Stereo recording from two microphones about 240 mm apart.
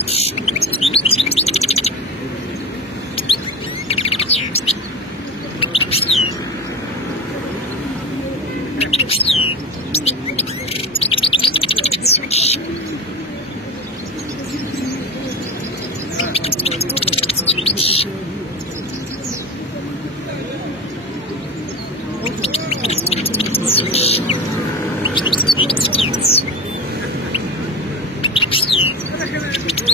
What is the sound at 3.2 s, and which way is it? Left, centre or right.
Rodents, left.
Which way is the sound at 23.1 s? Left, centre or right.
Left.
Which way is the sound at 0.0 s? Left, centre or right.
Left.